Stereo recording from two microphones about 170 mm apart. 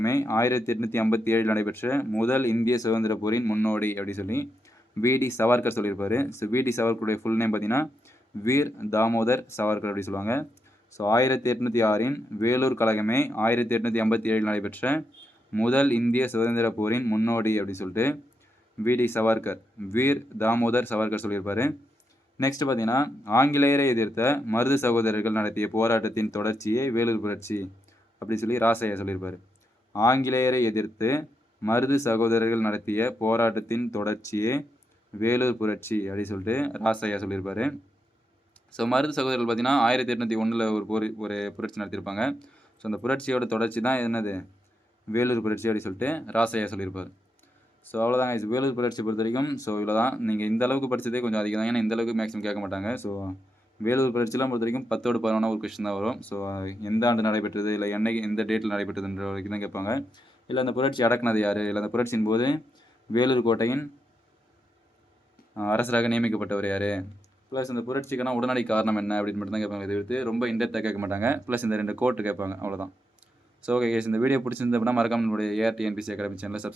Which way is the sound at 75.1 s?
Centre (ahead or behind).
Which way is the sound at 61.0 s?
15° left (ahead or behind).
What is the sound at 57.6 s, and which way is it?
Speech, 20° left (ahead or behind).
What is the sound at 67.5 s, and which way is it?
Speech, 20° left (ahead or behind).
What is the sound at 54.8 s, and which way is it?
Speech, 5° left (ahead or behind).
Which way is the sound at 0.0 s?
20° left (ahead or behind).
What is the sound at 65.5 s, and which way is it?
Speech, 10° left (ahead or behind).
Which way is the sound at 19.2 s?
15° left (ahead or behind).